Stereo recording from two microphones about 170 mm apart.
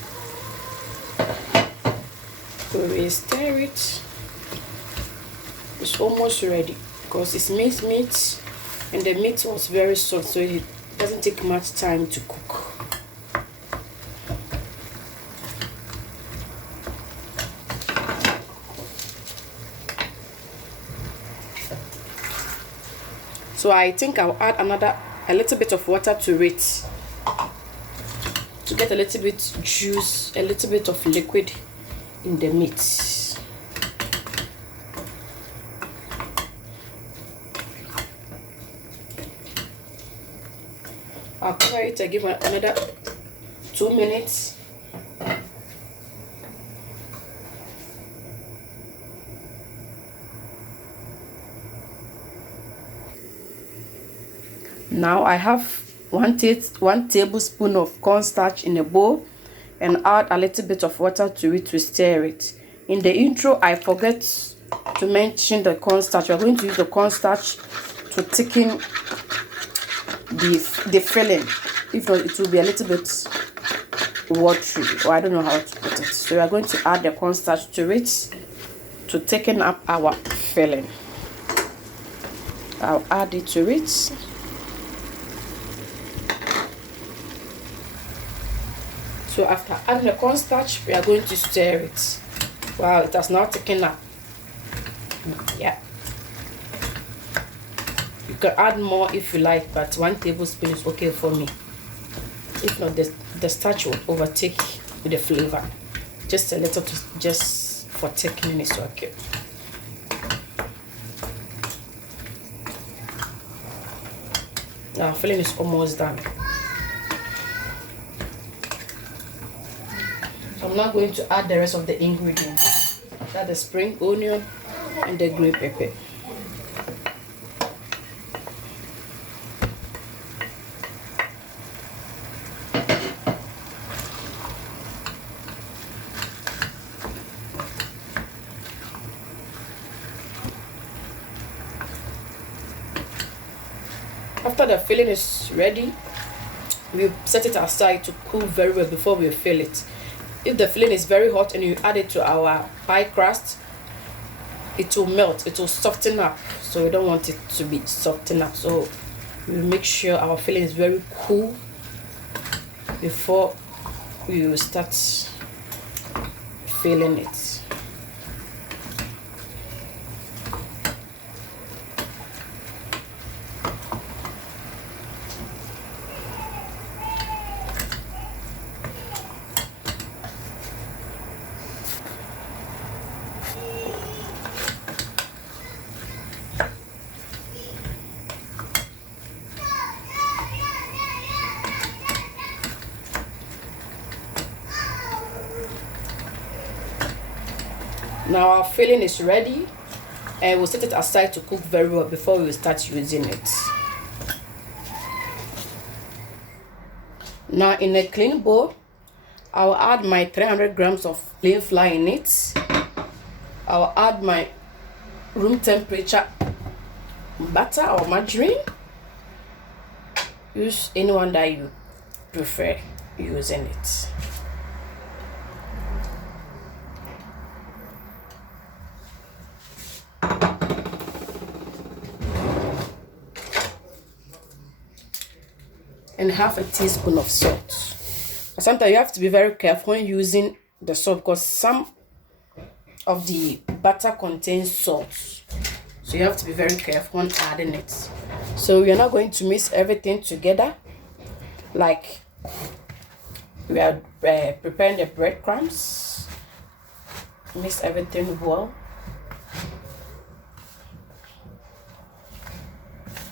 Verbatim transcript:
So we stir it. It's almost ready because it's minced meat and the meat was very soft, so it doesn't take much time to cook. So I think I'll add another a little bit of water to it to get a little bit juice, a little bit of liquid in the meat. I'll cover it and give it another two minutes. Now I have one, one tablespoon of cornstarch in a bowl and add a little bit of water to it to stir it. In the intro, I forget to mention the cornstarch. We're going to use the cornstarch to thicken the, the filling. If not, it will be a little bit watery, or I don't know how to put it. So we are going to add the cornstarch to it to thicken up our filling. I'll add it to it. So after adding the cornstarch, we are going to stir it. Wow, it has now thickened up. Yeah. You can add more if you like, but one tablespoon is okay for me. If not, the, the starch will overtake with the flavor. Just a little, to, just for thickening is okay. Now, filling is almost done. I'm now going to add the rest of the ingredients. That's the spring onion and the green pepper. After the filling is ready, we set it aside to cool very well before we fill it. If the filling is very hot and you add it to our pie crust, it will melt, it will soften up. So we don't want it to be softened up. So we make sure our filling is very cool before we will start filling it. Now our filling is ready, and we'll set it aside to cook very well before we start using it. Now in a clean bowl, I'll add my three hundred grams of plain flour in it. I'll add my room temperature butter or margarine. Use anyone that you prefer using it. And half a teaspoon of salt. Sometimes you have to be very careful when using the salt because some of the butter contains salt, so you have to be very careful when adding it. So we are now going to mix everything together, like we are uh, preparing the breadcrumbs. Mix everything well.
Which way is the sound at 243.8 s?
50° left (ahead or behind).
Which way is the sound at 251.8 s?
50° left (ahead or behind).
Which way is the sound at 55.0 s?
5° right (ahead or behind).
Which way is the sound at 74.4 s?
10° right (ahead or behind).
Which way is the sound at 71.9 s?
15° right (ahead or behind).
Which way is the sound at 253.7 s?
40° left (ahead or behind).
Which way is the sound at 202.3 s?
40° left (ahead or behind).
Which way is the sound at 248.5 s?
50° left (ahead or behind).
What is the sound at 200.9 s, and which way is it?
Speech, 40° left (ahead or behind).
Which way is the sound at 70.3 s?
15° right (ahead or behind).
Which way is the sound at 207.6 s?
55° left (ahead or behind).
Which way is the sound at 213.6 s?
55° left (ahead or behind).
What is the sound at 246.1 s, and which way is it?
Speech, 65° left (ahead or behind).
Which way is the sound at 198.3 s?
40° left (ahead or behind).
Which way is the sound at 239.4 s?
55° left (ahead or behind).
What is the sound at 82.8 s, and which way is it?
Speech, centre (ahead or behind).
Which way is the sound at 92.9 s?
40° left (ahead or behind).